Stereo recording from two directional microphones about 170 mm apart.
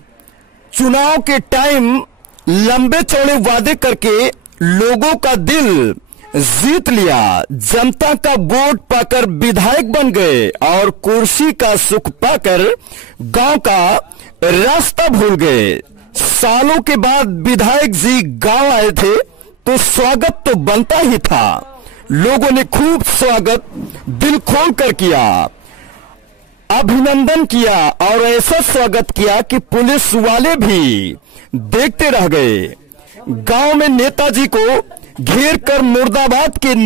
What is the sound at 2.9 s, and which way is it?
Speech, 60° right (ahead or behind).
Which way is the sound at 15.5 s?
60° right (ahead or behind).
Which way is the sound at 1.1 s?
50° right (ahead or behind).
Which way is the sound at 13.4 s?
45° right (ahead or behind).